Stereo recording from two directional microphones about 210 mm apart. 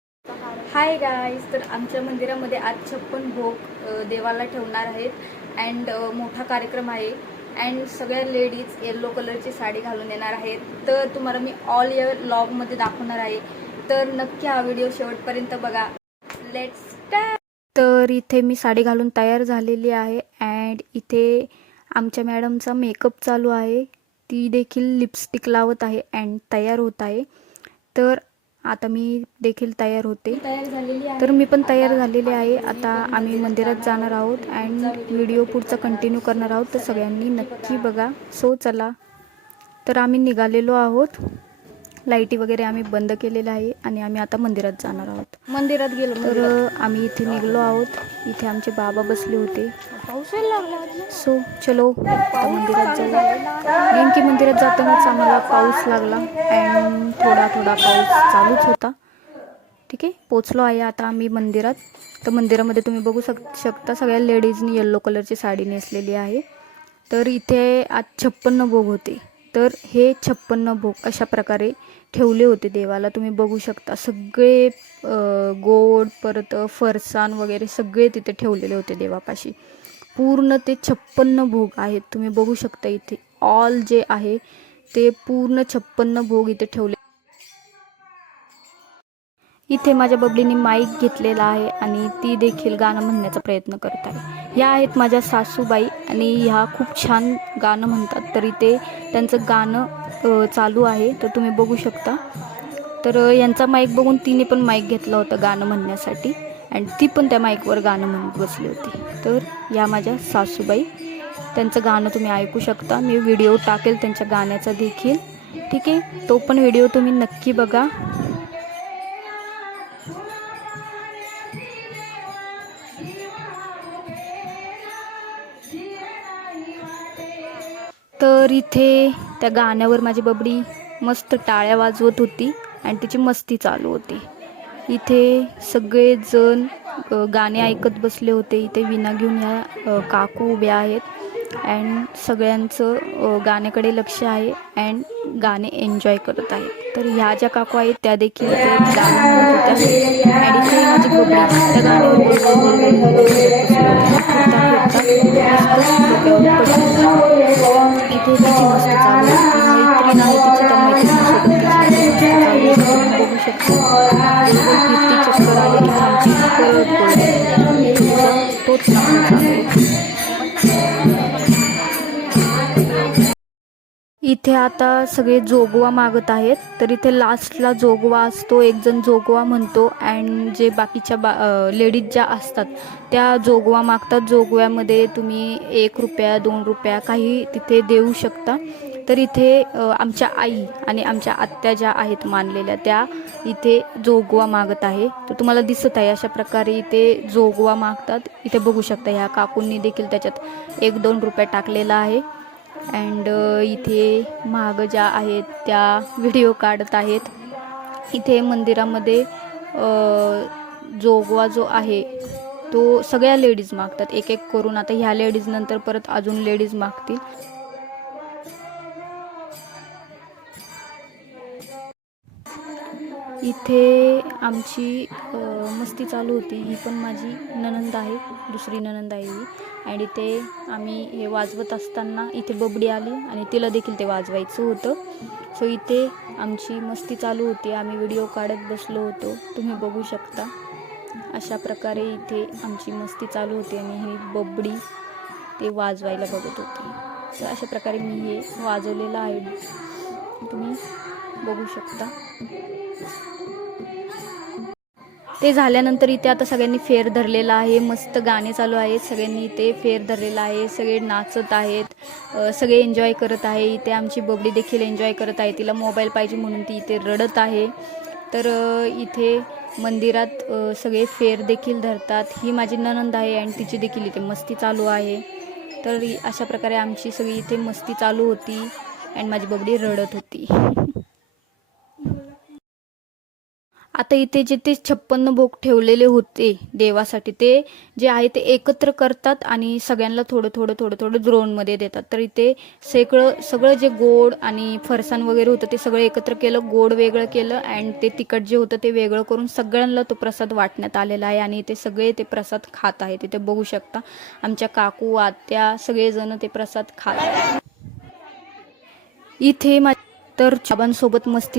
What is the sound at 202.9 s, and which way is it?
A woman's voice, 40° right (ahead or behind).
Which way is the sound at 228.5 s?
30° right (ahead or behind).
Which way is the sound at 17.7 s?
45° right (ahead or behind).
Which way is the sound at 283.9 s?
45° right (ahead or behind).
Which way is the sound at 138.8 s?
45° right (ahead or behind).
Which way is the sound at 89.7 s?
45° right (ahead or behind).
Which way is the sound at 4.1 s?
10° left (ahead or behind).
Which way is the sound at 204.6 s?
40° right (ahead or behind).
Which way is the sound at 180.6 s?
45° right (ahead or behind).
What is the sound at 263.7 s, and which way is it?
A woman's voice, 35° right (ahead or behind).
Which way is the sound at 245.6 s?
30° right (ahead or behind).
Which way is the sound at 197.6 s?
40° right (ahead or behind).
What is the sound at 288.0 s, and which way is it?
A woman's voice, 40° right (ahead or behind).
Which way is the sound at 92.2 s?
45° right (ahead or behind).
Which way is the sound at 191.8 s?
45° right (ahead or behind).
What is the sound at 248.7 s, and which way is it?
Speech, 25° right (ahead or behind).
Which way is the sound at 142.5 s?
45° right (ahead or behind).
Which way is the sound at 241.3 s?
30° right (ahead or behind).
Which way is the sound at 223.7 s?
40° right (ahead or behind).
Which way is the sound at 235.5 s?
30° right (ahead or behind).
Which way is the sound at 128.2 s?
45° right (ahead or behind).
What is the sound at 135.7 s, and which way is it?
Speech, 45° right (ahead or behind).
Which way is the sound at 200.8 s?
45° right (ahead or behind).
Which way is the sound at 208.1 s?
40° right (ahead or behind).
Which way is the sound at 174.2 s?
45° right (ahead or behind).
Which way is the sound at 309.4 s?
45° right (ahead or behind).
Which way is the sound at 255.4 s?
40° right (ahead or behind).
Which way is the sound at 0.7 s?
10° left (ahead or behind).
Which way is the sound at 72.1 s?
40° right (ahead or behind).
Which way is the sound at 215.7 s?
40° right (ahead or behind).